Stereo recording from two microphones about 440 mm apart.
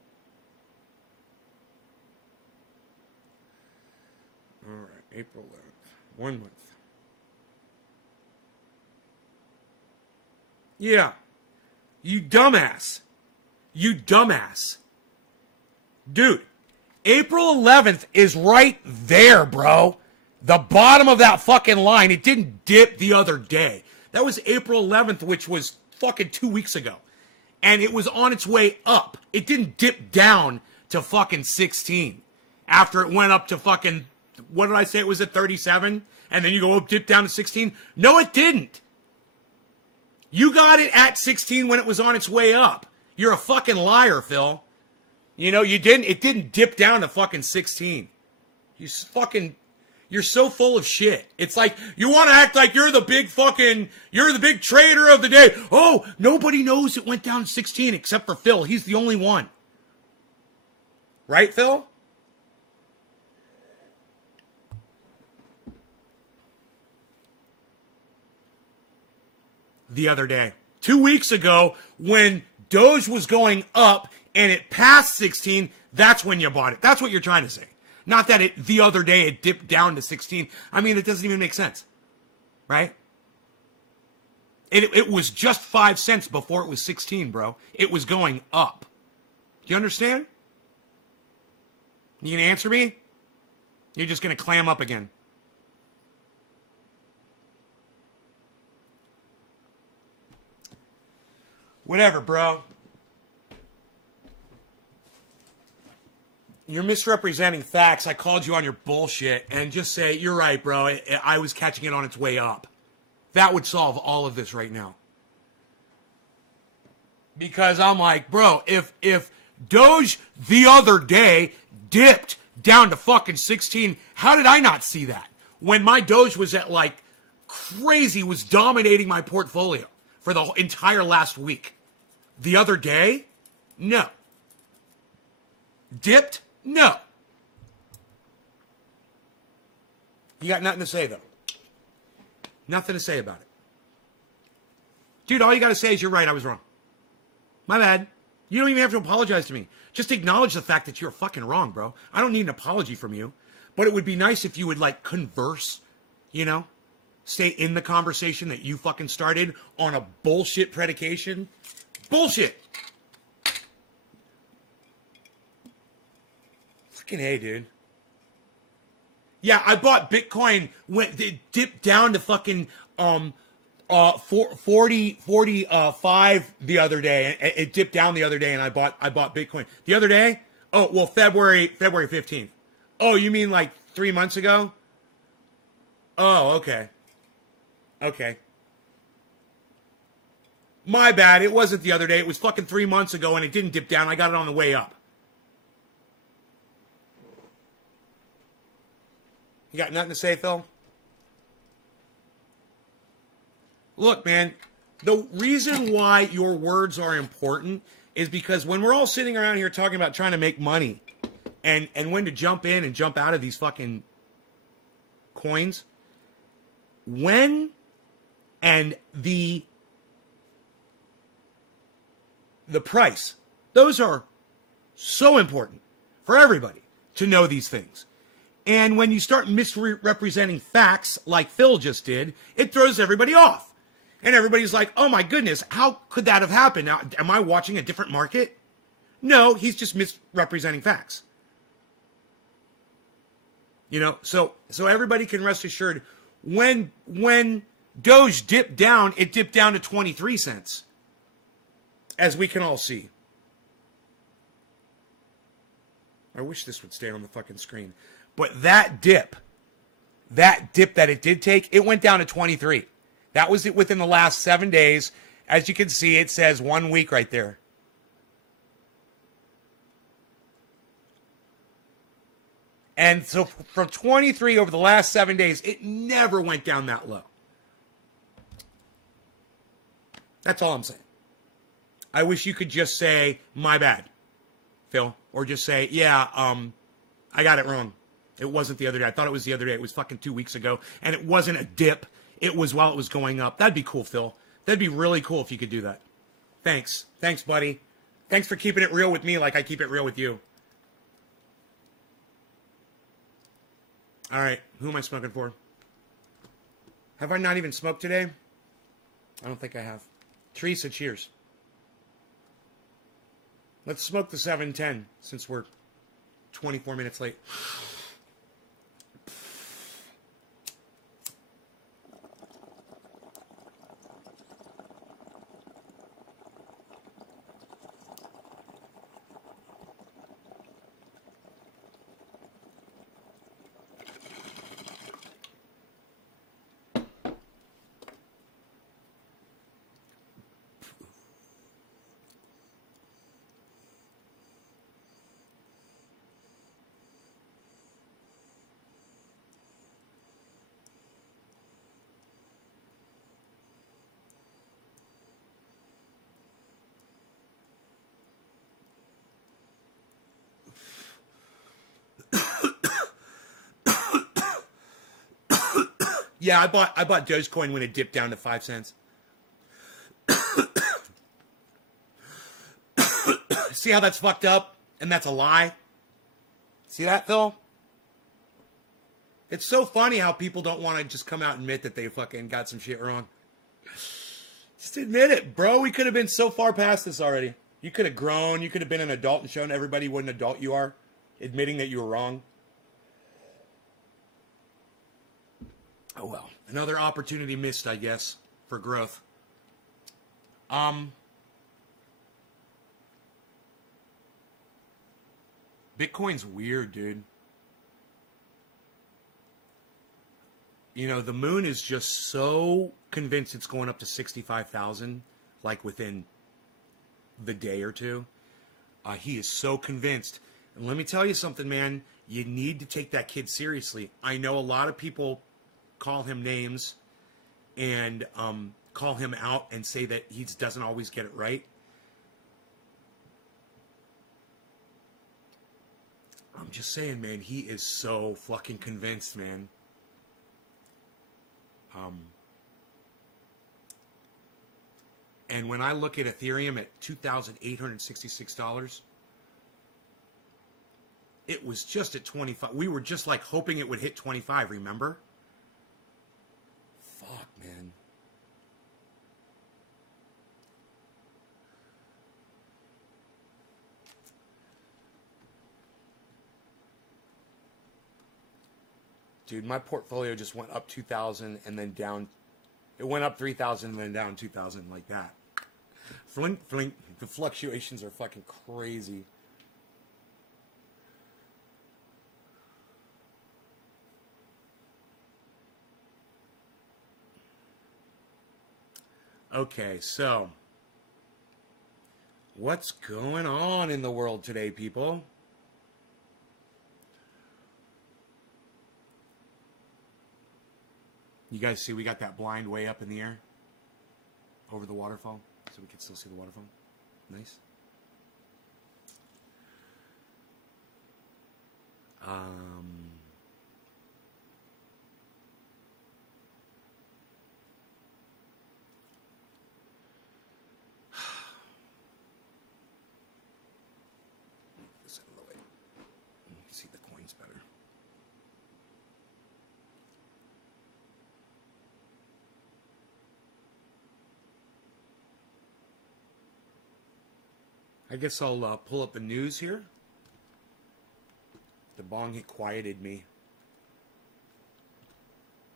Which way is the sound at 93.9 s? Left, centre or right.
Right.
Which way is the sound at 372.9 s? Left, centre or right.
Right.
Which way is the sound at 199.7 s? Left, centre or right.
Centre.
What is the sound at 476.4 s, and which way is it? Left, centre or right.
Speech, right.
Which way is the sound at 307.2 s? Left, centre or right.
Right.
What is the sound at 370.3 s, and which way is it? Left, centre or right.
Cough, right.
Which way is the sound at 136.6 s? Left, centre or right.
Right.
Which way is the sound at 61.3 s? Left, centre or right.
Right.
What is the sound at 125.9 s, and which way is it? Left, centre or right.
A man's voice, right.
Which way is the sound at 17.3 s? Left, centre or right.
Right.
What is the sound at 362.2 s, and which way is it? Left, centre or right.
Cough, right.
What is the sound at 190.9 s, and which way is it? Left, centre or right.
Speech, right.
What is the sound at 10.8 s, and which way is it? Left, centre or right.
Speech, right.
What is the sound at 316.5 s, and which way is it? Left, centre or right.
Speech, right.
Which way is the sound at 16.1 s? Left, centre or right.
Right.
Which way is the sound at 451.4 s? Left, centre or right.
Right.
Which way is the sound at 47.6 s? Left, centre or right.
Right.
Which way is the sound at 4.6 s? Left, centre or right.
Right.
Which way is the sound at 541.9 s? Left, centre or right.
Right.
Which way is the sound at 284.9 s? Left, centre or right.
Right.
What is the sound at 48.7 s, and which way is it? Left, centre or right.
Speech, right.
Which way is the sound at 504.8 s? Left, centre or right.
Right.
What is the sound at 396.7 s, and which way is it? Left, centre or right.
A man's voice, right.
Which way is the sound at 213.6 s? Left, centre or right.
Right.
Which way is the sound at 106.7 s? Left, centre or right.
Centre.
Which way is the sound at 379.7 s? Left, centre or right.
Right.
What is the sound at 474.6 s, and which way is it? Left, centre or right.
Speech, right.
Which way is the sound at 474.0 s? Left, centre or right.
Right.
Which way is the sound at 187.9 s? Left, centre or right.
Right.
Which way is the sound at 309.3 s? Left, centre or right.
Centre.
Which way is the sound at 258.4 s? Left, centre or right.
Right.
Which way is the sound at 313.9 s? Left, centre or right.
Centre.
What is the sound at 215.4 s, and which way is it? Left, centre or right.
A man's voice, right.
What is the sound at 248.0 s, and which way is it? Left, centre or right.
Speech, right.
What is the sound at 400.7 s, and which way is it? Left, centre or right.
Speech, right.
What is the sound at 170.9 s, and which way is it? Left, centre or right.
A man's voice, right.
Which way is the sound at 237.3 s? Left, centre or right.
Right.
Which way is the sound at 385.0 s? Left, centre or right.
Right.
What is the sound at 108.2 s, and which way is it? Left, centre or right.
Speech, right.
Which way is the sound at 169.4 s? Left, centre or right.
Right.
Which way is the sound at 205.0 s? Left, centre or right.
Right.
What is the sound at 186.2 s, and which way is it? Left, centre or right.
A man's voice, right.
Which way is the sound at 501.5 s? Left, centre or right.
Right.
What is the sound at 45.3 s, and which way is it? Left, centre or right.
A man's voice, centre.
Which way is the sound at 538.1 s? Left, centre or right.
Right.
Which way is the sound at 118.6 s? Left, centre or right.
Right.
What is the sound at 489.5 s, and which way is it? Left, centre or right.
Speech, right.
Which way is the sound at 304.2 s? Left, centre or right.
Right.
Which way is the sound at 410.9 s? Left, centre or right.
Right.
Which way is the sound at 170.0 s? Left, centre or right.
Right.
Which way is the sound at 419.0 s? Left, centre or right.
Right.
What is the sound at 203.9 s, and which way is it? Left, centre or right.
Speech, right.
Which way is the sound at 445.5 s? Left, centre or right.
Right.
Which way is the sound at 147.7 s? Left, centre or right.
Right.